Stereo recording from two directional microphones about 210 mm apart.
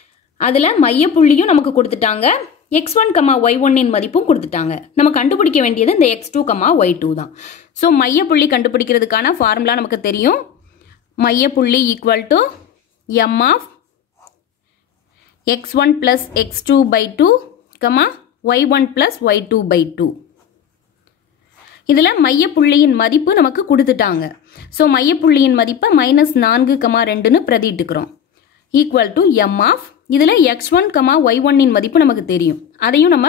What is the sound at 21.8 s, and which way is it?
Speech, 50° left (ahead or behind).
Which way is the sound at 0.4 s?
30° left (ahead or behind).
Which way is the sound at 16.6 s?
50° left (ahead or behind).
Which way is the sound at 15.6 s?
45° left (ahead or behind).